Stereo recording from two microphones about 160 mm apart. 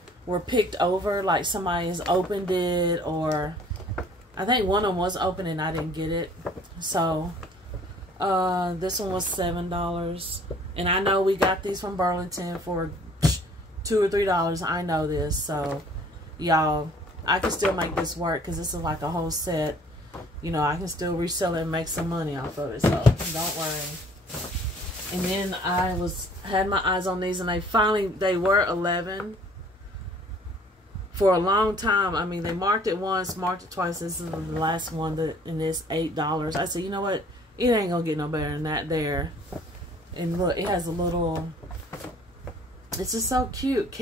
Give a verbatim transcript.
were picked over, like somebody has opened it, or I think one of them was open and I didn't get it. So uh, this one was seven dollars. And I know we got these from Burlington for two or three dollars. I know this. So y'all, I can still make this work because this is like a whole set. You know, I can still resell it and make some money off of it. So don't worry. And then I was had my eyes on these, and they finally, they were eleven. For a long time, I mean, they marked it once, marked it twice. This is the last one, that, and it's eight dollars. I said, you know what? It ain't going to get no better than that there. And look, it has a little, it's just so cute.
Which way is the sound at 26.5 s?
30° right (ahead or behind).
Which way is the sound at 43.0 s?
20° right (ahead or behind).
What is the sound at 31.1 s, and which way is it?
Speech, 25° right (ahead or behind).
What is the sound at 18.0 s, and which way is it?
A woman's voice, 25° right (ahead or behind).